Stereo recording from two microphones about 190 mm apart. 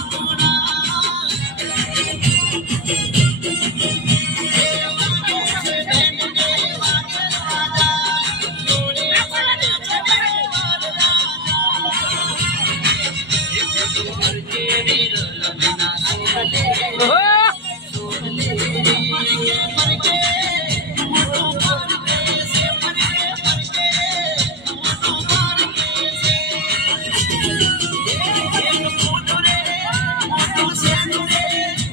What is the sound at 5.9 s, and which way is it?
Music, 70° right (ahead or behind).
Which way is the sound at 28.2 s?
45° right (ahead or behind).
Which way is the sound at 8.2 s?
75° right (ahead or behind).